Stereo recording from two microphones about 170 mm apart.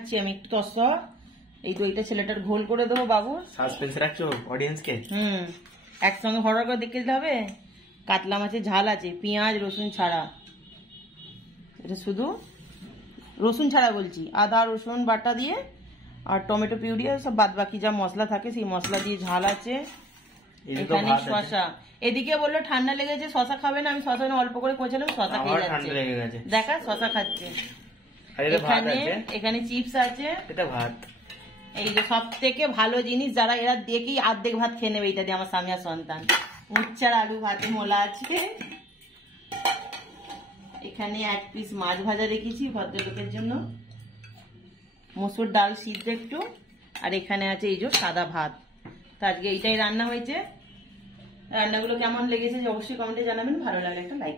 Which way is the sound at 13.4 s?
20° left (ahead or behind).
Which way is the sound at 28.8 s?
Centre (ahead or behind).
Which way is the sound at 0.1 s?
35° right (ahead or behind).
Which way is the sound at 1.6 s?
20° right (ahead or behind).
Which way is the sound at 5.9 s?
10° right (ahead or behind).